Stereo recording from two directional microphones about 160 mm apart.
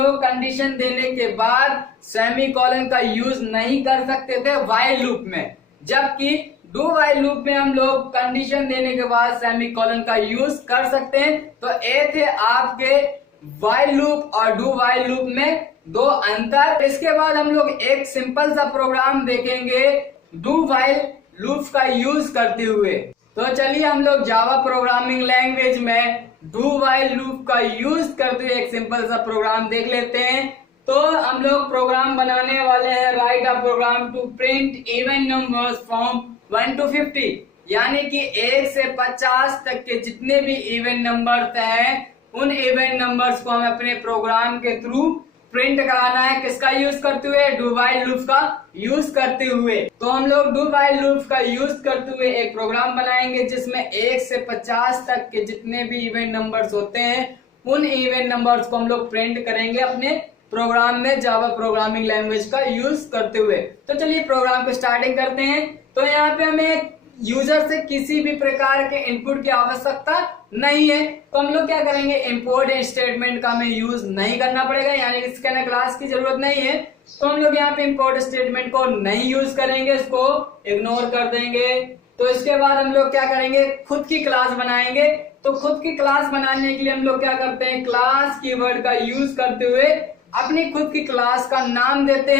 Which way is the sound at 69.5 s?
15° left (ahead or behind).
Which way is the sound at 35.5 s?
10° left (ahead or behind).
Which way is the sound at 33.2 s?
15° left (ahead or behind).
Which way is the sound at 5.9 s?
10° left (ahead or behind).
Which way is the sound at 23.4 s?
15° left (ahead or behind).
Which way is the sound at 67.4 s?
20° left (ahead or behind).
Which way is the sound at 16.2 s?
15° left (ahead or behind).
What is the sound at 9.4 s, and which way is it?
A woman's voice, 10° left (ahead or behind).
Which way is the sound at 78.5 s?
15° left (ahead or behind).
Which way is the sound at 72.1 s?
15° left (ahead or behind).